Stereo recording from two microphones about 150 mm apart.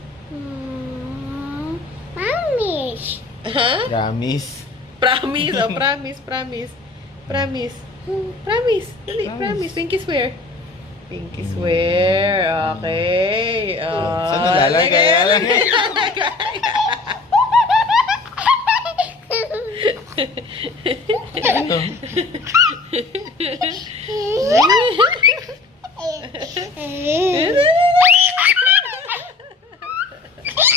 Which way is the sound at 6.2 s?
25° right (ahead or behind).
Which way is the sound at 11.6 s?
35° right (ahead or behind).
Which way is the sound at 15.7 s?
30° right (ahead or behind).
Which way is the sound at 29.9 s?
10° right (ahead or behind).